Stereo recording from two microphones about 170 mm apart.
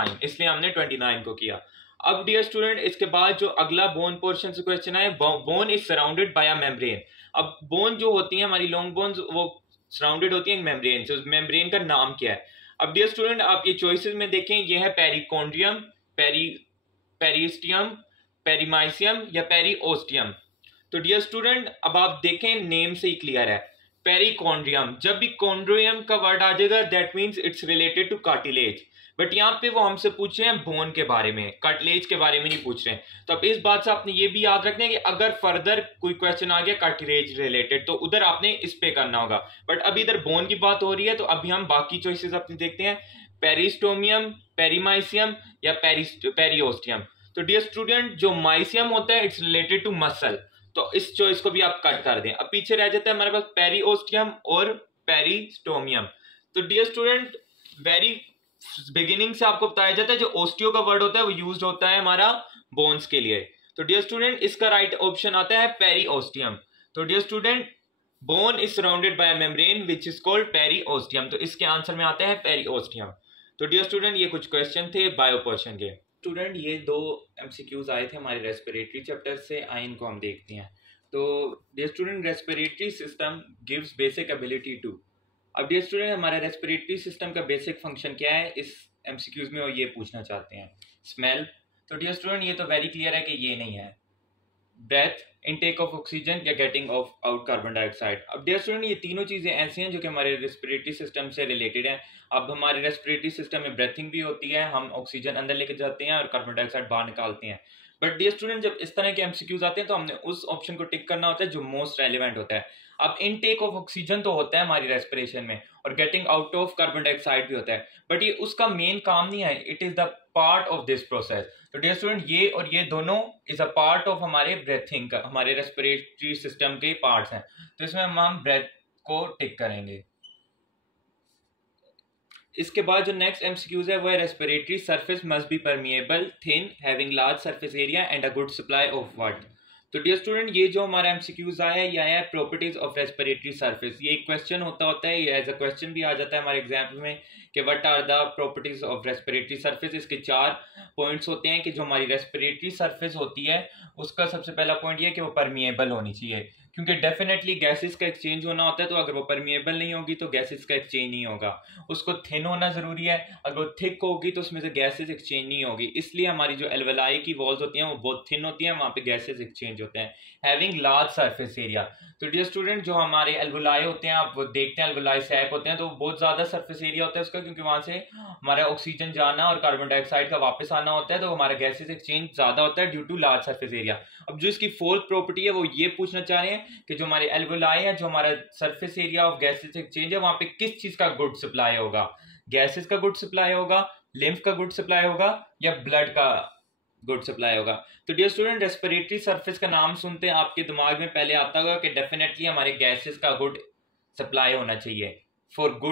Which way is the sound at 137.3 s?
65° right (ahead or behind).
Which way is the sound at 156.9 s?
20° right (ahead or behind).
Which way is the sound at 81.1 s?
65° right (ahead or behind).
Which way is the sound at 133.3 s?
65° right (ahead or behind).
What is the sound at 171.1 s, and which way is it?
Speech, 50° right (ahead or behind).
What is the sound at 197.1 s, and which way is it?
Speech, 60° right (ahead or behind).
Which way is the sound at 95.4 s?
65° right (ahead or behind).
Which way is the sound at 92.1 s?
65° right (ahead or behind).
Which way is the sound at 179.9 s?
60° right (ahead or behind).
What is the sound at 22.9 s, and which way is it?
Speech, 65° right (ahead or behind).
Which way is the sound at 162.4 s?
40° right (ahead or behind).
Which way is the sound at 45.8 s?
60° right (ahead or behind).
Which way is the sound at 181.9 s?
65° right (ahead or behind).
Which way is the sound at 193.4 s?
60° right (ahead or behind).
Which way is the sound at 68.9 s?
60° right (ahead or behind).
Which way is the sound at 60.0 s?
60° right (ahead or behind).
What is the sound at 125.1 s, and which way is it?
Speech, 65° right (ahead or behind).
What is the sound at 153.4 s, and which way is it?
Speech, 25° right (ahead or behind).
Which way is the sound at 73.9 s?
65° right (ahead or behind).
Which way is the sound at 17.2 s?
60° right (ahead or behind).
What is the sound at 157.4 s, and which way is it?
Speech, 60° right (ahead or behind).